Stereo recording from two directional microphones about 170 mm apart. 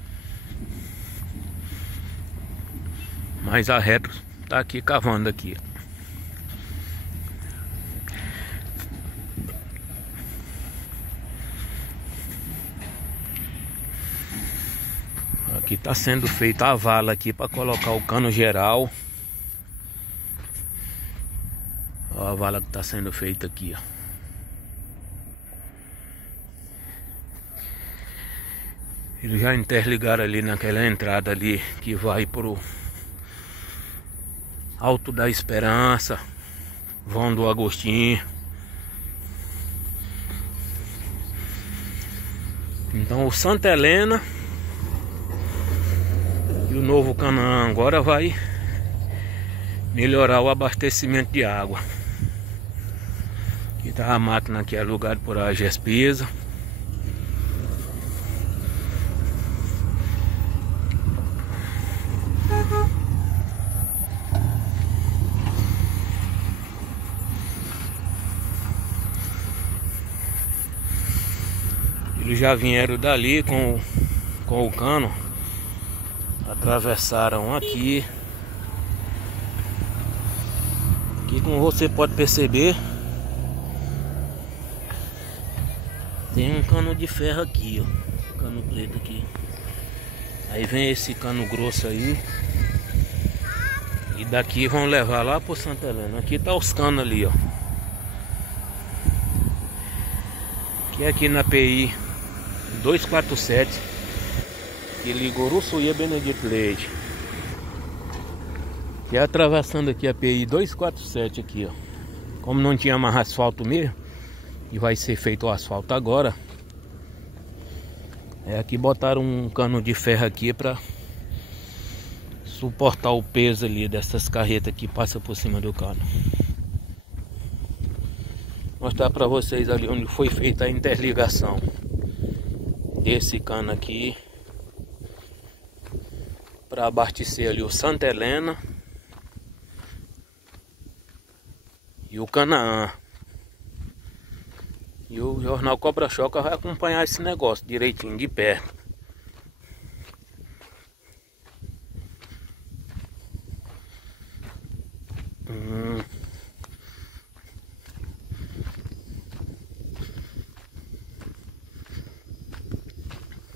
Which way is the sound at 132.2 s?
30° right (ahead or behind).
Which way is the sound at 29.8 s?
Centre (ahead or behind).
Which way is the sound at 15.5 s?
20° right (ahead or behind).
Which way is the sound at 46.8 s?
10° left (ahead or behind).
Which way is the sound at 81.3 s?
25° right (ahead or behind).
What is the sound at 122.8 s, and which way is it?
Speech, 35° right (ahead or behind).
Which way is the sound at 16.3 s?
15° right (ahead or behind).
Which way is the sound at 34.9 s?
5° left (ahead or behind).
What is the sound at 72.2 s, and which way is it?
Speech, 10° right (ahead or behind).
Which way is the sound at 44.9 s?
Centre (ahead or behind).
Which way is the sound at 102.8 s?
10° right (ahead or behind).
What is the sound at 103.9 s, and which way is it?
Vehicle, 90° right.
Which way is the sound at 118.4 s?
15° right (ahead or behind).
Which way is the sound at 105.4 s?
25° right (ahead or behind).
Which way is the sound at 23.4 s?
Centre (ahead or behind).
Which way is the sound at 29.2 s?
15° right (ahead or behind).